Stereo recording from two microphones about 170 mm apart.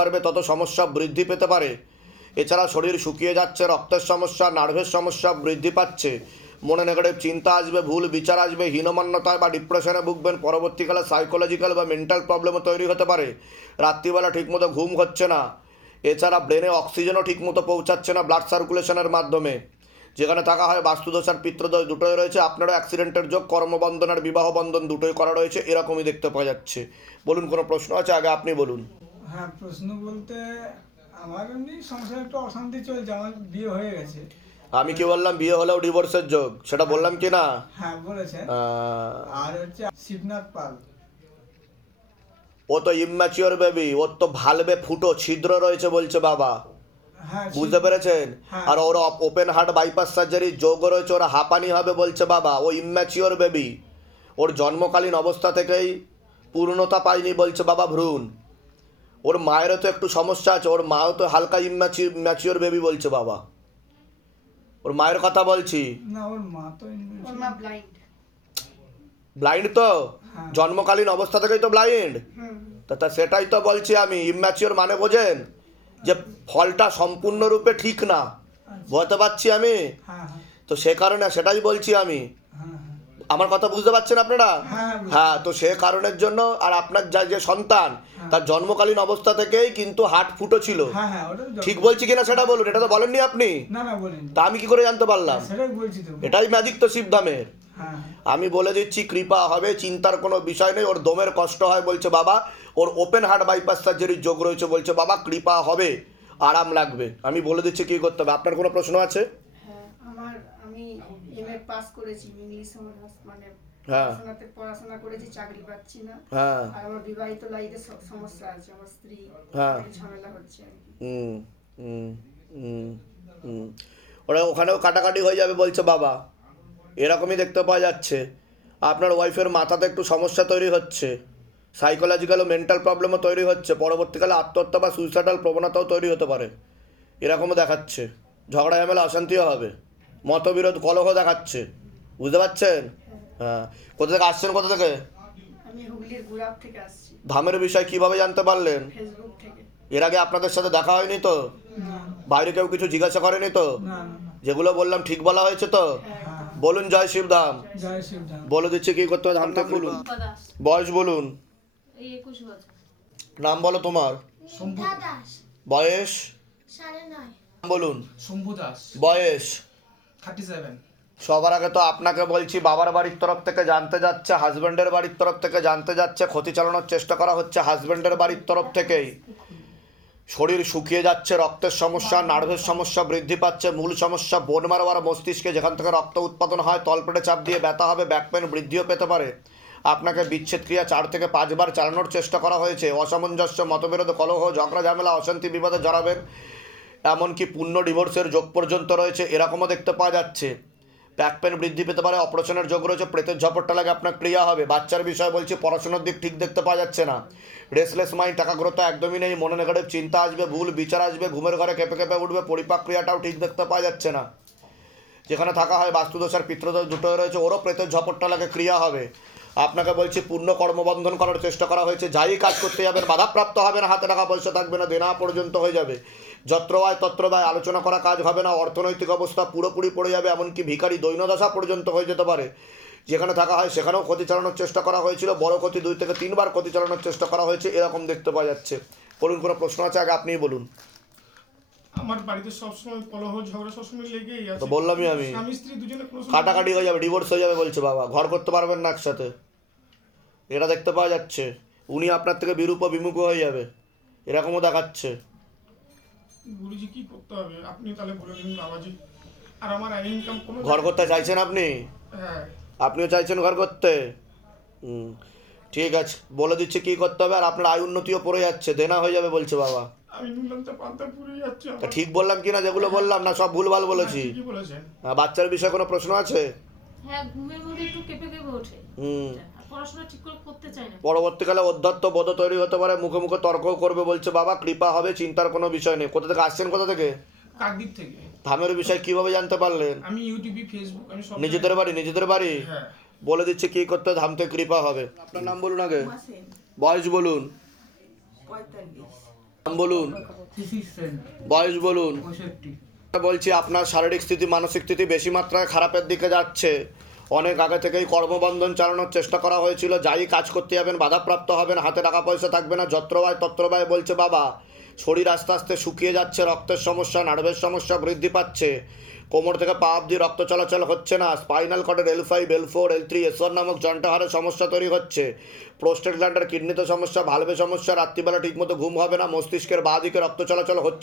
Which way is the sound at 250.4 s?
40° right (ahead or behind).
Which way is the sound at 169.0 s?
45° right (ahead or behind).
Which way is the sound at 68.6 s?
40° right (ahead or behind).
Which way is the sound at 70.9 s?
40° right (ahead or behind).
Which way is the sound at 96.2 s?
40° right (ahead or behind).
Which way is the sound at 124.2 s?
55° right (ahead or behind).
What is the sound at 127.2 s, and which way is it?
A man's voice, 50° right (ahead or behind).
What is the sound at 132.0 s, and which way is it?
A man's voice, 55° right (ahead or behind).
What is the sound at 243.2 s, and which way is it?
Speech, 15° right (ahead or behind).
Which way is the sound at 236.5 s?
40° right (ahead or behind).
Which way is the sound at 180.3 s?
50° right (ahead or behind).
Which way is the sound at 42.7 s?
35° right (ahead or behind).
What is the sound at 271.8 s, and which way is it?
A man's voice, 40° right (ahead or behind).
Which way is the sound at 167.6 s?
50° right (ahead or behind).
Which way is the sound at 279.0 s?
45° right (ahead or behind).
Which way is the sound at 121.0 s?
40° right (ahead or behind).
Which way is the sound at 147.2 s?
40° right (ahead or behind).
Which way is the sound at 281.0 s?
40° right (ahead or behind).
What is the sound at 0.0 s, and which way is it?
A man's voice, 40° right (ahead or behind).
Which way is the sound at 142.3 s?
55° right (ahead or behind).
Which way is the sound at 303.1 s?
65° right (ahead or behind).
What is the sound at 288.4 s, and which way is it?
Speech, 45° right (ahead or behind).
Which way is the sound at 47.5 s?
35° right (ahead or behind).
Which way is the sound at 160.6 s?
50° right (ahead or behind).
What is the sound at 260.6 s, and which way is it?
A man's voice, 40° right (ahead or behind).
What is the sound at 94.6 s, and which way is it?
A man's voice, 40° right (ahead or behind).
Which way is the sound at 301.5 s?
60° right (ahead or behind).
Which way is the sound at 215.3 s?
50° right (ahead or behind).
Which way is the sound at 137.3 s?
55° right (ahead or behind).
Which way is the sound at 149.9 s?
40° right (ahead or behind).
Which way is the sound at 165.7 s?
45° right (ahead or behind).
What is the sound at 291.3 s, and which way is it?
Speech, 45° right (ahead or behind).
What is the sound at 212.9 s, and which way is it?
A man's voice, 45° right (ahead or behind).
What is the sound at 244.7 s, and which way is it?
A man's voice, 40° right (ahead or behind).